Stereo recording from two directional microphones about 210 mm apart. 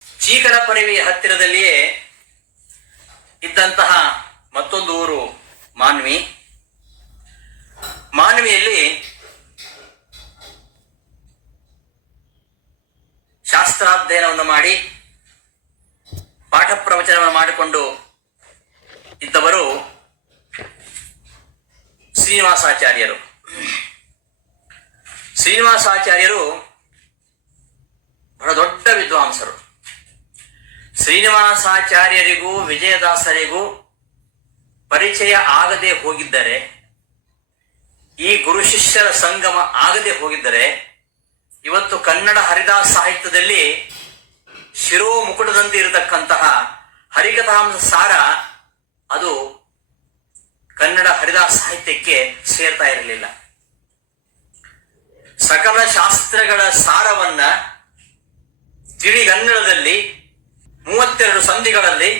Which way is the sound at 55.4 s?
45° right (ahead or behind).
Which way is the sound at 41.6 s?
45° right (ahead or behind).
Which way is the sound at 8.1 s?
45° right (ahead or behind).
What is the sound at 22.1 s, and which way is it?
Speech, 45° right (ahead or behind).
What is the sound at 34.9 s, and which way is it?
A man's voice, 45° right (ahead or behind).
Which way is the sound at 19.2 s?
45° right (ahead or behind).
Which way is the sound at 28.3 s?
45° right (ahead or behind).